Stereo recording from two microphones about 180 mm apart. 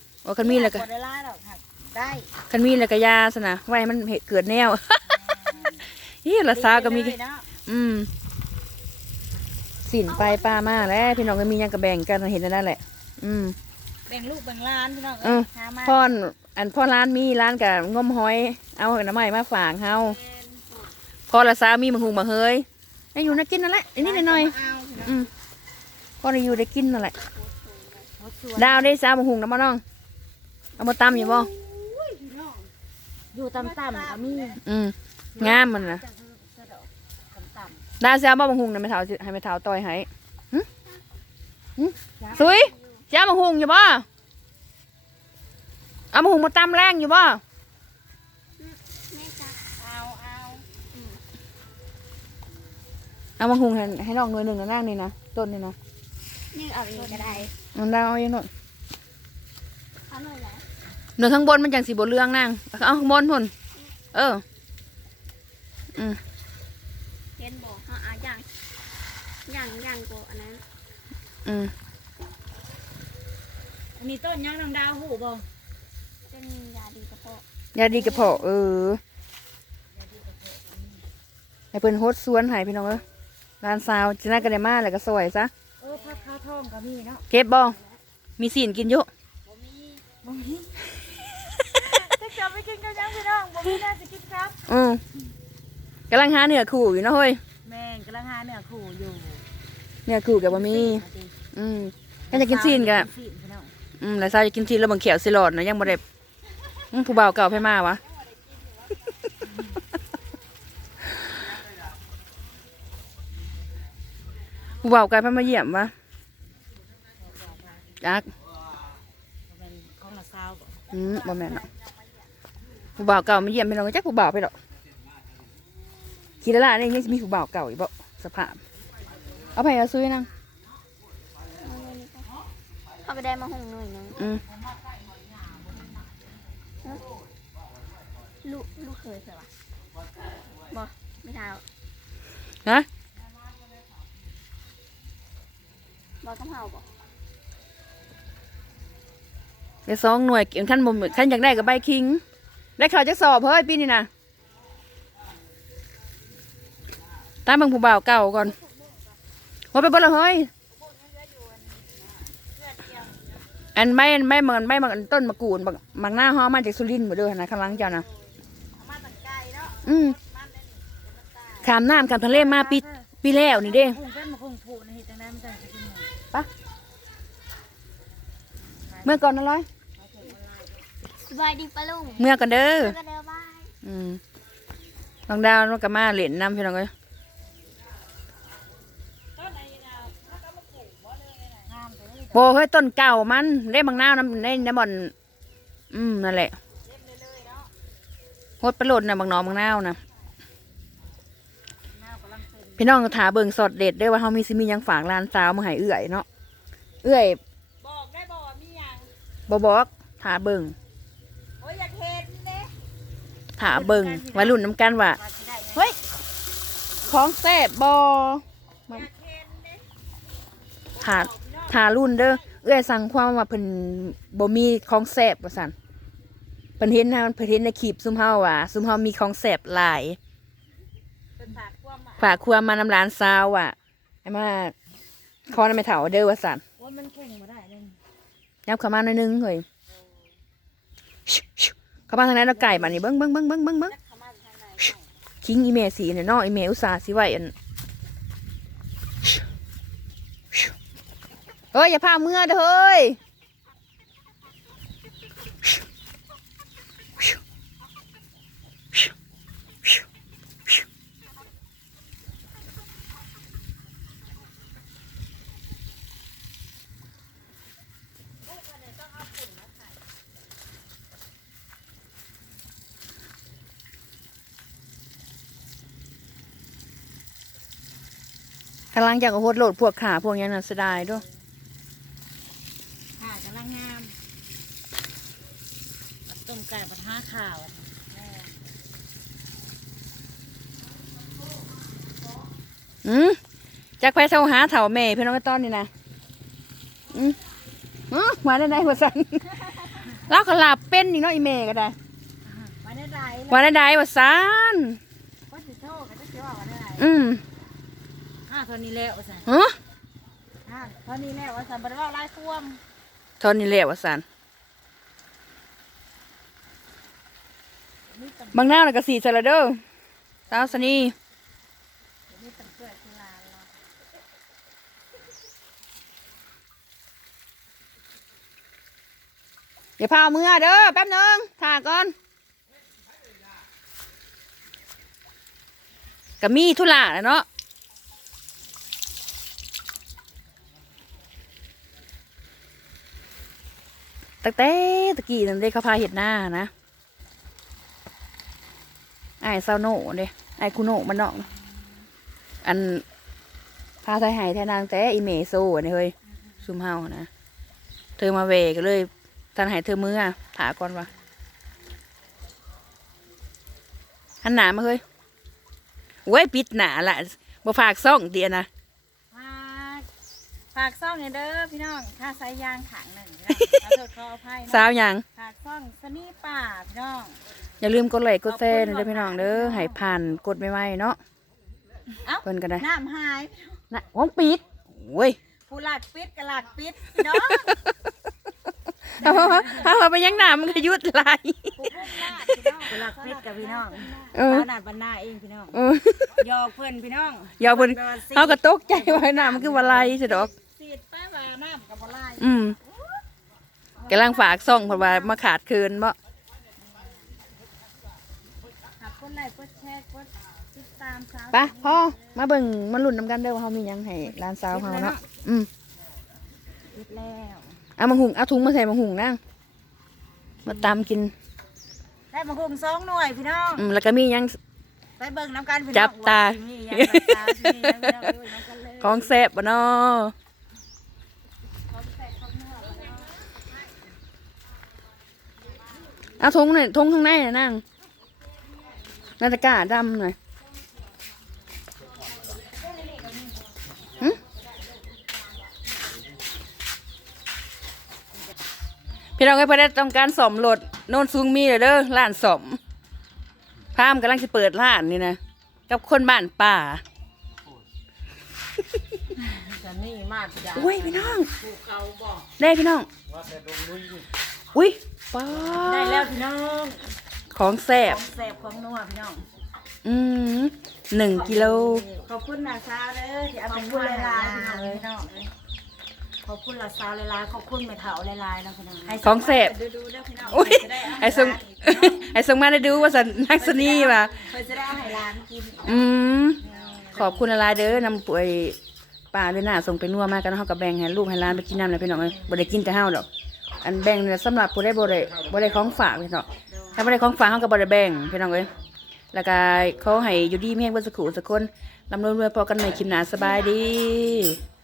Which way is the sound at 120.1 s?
35° left (ahead or behind).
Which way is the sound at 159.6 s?
10° left (ahead or behind).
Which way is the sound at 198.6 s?
5° left (ahead or behind).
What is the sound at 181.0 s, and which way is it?
A child's voice, 35° left (ahead or behind).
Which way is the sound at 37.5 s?
5° left (ahead or behind).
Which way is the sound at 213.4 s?
Centre (ahead or behind).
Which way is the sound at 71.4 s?
5° left (ahead or behind).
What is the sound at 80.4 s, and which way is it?
Wild animals, 65° right (ahead or behind).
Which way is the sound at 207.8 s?
40° left (ahead or behind).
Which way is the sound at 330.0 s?
15° left (ahead or behind).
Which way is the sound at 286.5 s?
40° right (ahead or behind).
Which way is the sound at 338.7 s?
25° left (ahead or behind).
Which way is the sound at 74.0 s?
55° right (ahead or behind).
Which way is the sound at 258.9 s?
10° left (ahead or behind).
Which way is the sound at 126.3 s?
15° left (ahead or behind).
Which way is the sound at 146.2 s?
10° left (ahead or behind).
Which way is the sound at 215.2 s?
20° left (ahead or behind).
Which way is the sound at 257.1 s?
15° left (ahead or behind).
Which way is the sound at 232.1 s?
5° right (ahead or behind).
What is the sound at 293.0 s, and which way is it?
Speech, 5° left (ahead or behind).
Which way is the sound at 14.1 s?
45° right (ahead or behind).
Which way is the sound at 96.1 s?
10° left (ahead or behind).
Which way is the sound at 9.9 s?
15° left (ahead or behind).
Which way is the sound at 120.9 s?
20° left (ahead or behind).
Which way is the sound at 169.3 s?
15° left (ahead or behind).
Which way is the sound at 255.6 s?
20° left (ahead or behind).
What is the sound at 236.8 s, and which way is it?
Speech, 45° left (ahead or behind).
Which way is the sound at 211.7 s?
20° left (ahead or behind).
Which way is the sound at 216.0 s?
20° left (ahead or behind).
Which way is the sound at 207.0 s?
15° left (ahead or behind).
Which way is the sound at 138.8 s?
5° right (ahead or behind).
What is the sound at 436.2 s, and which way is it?
Speech, 15° left (ahead or behind).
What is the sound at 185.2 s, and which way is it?
Speech, 10° left (ahead or behind).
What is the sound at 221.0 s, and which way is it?
Speech, 5° left (ahead or behind).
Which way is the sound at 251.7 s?
15° left (ahead or behind).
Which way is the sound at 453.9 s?
Centre (ahead or behind).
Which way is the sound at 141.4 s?
5° right (ahead or behind).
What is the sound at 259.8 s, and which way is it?
Dog, 15° left (ahead or behind).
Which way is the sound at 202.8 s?
5° left (ahead or behind).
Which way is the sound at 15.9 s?
15° left (ahead or behind).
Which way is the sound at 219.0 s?
50° left (ahead or behind).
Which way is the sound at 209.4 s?
15° left (ahead or behind).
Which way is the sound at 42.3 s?
10° left (ahead or behind).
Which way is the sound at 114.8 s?
5° left (ahead or behind).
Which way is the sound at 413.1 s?
20° left (ahead or behind).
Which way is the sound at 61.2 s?
5° left (ahead or behind).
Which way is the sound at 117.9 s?
5° left (ahead or behind).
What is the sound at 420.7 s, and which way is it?
Speech, 5° left (ahead or behind).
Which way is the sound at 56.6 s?
35° left (ahead or behind).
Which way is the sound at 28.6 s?
10° left (ahead or behind).